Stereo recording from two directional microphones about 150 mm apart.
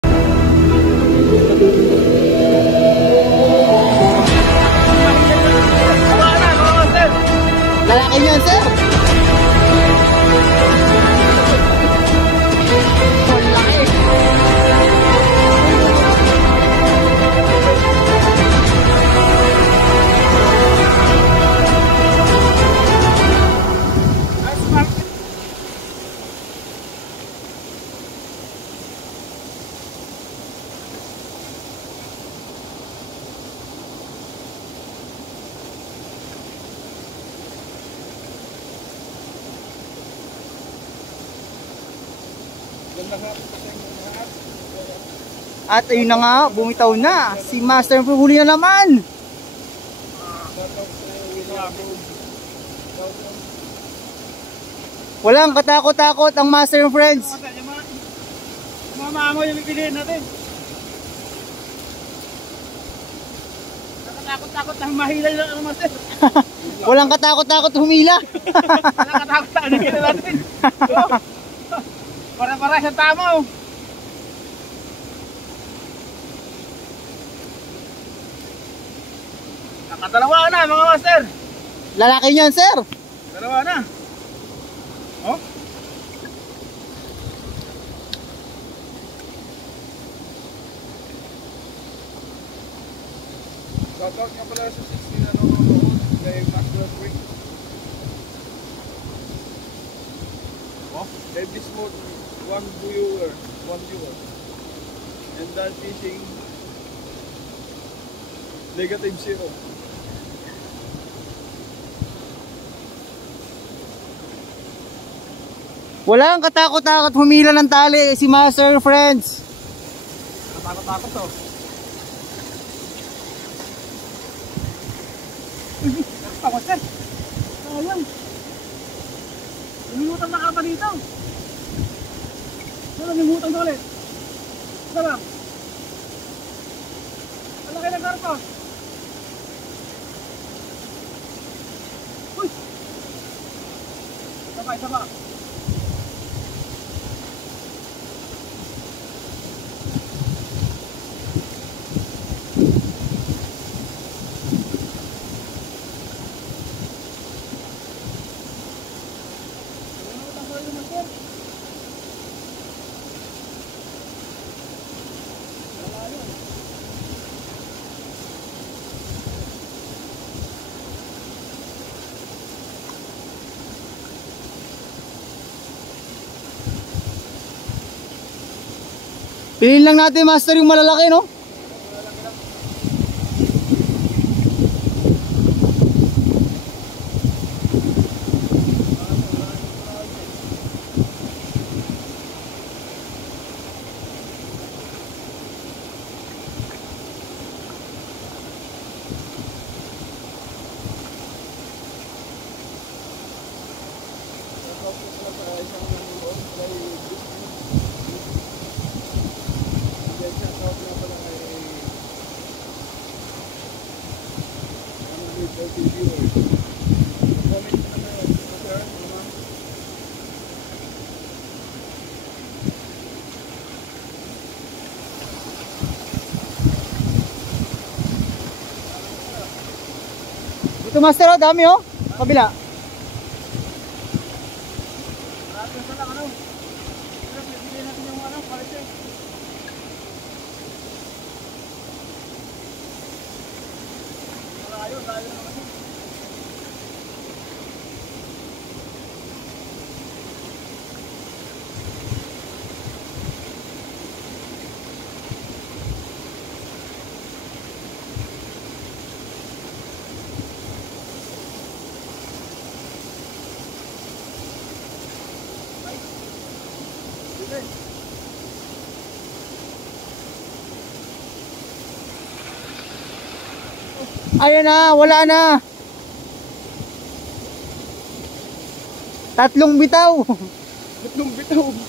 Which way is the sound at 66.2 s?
30° left (ahead or behind).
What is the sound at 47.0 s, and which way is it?
Speech, 15° left (ahead or behind).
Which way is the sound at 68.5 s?
15° left (ahead or behind).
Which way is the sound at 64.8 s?
Centre (ahead or behind).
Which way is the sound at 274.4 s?
30° left (ahead or behind).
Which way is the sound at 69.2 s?
5° right (ahead or behind).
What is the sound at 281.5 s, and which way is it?
Speech, 50° left (ahead or behind).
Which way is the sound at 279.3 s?
20° left (ahead or behind).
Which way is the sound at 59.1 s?
Centre (ahead or behind).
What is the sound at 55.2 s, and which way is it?
Speech, 15° left (ahead or behind).